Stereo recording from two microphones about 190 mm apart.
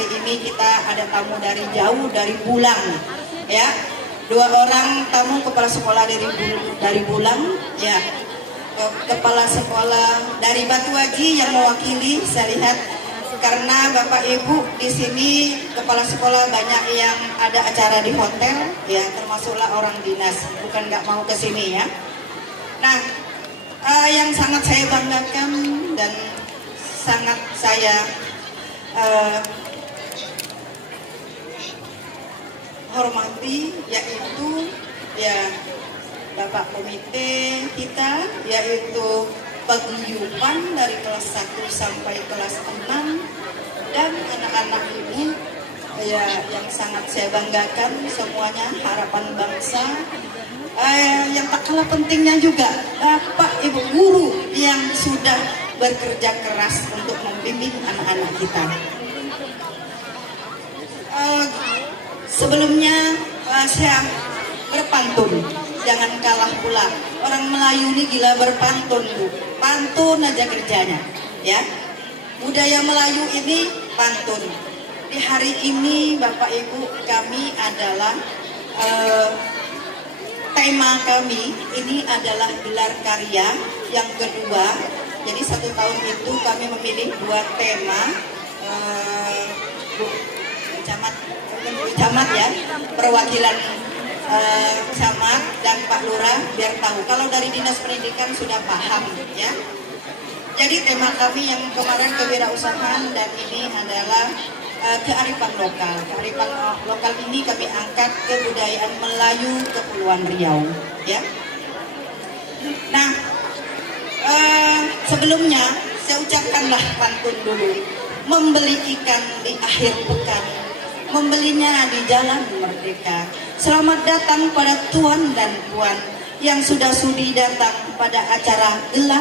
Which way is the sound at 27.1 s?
35° right (ahead or behind).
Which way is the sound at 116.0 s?
35° right (ahead or behind).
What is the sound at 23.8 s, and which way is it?
Speech, 35° right (ahead or behind).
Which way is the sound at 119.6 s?
35° right (ahead or behind).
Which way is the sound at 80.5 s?
35° right (ahead or behind).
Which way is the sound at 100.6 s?
35° right (ahead or behind).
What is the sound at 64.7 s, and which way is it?
Chatter, 35° right (ahead or behind).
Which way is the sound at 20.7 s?
35° right (ahead or behind).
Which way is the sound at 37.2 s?
35° right (ahead or behind).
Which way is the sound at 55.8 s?
35° right (ahead or behind).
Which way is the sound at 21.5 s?
35° right (ahead or behind).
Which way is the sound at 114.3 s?
35° right (ahead or behind).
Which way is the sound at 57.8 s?
35° right (ahead or behind).